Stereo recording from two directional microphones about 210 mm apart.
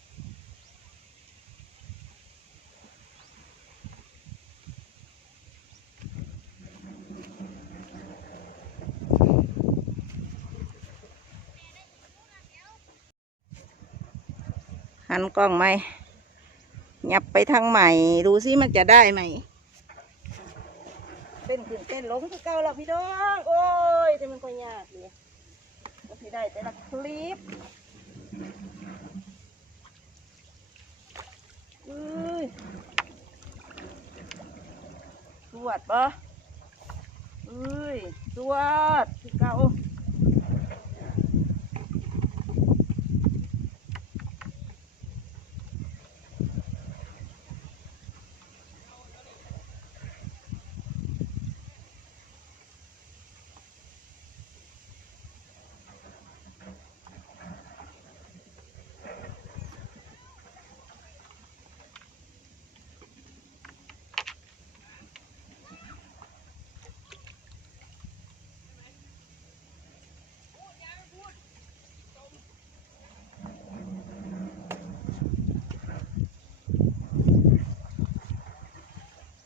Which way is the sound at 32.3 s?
5° right (ahead or behind).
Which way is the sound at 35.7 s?
5° right (ahead or behind).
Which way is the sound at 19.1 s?
50° right (ahead or behind).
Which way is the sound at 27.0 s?
5° right (ahead or behind).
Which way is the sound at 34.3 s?
Centre (ahead or behind).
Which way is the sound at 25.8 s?
25° right (ahead or behind).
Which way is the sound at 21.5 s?
15° right (ahead or behind).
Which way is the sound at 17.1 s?
10° right (ahead or behind).